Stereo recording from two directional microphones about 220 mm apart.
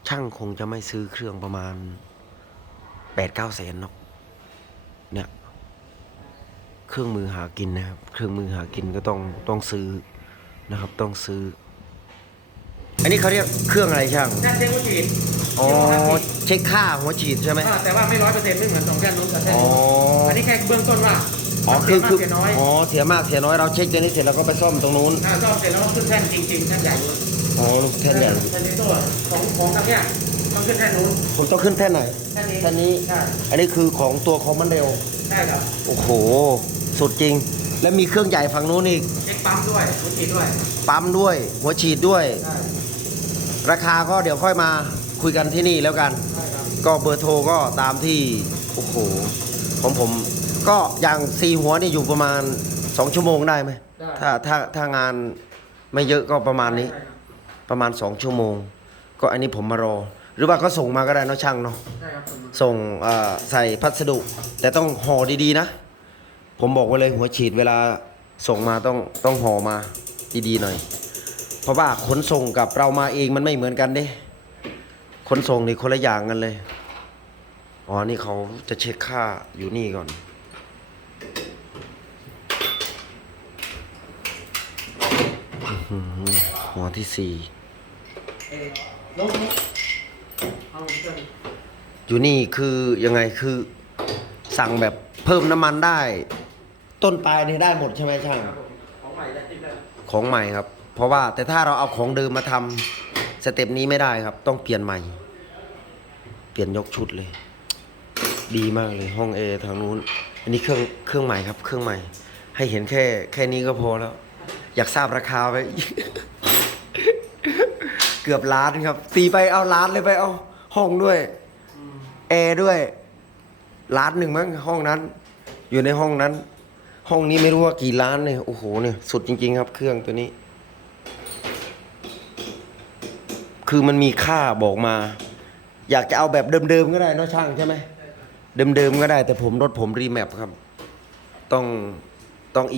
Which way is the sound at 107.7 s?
40° left (ahead or behind).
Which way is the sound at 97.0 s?
35° left (ahead or behind).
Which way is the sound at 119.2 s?
20° left (ahead or behind).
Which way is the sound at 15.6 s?
25° left (ahead or behind).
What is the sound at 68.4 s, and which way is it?
Speech, 25° left (ahead or behind).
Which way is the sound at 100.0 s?
20° left (ahead or behind).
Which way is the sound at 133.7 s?
5° left (ahead or behind).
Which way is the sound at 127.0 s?
35° left (ahead or behind).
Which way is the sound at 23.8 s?
30° left (ahead or behind).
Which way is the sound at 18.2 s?
60° left (ahead or behind).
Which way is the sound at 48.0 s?
25° left (ahead or behind).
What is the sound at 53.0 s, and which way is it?
A man's voice, 10° left (ahead or behind).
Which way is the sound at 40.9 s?
15° left (ahead or behind).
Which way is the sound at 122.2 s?
15° left (ahead or behind).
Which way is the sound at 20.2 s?
55° left (ahead or behind).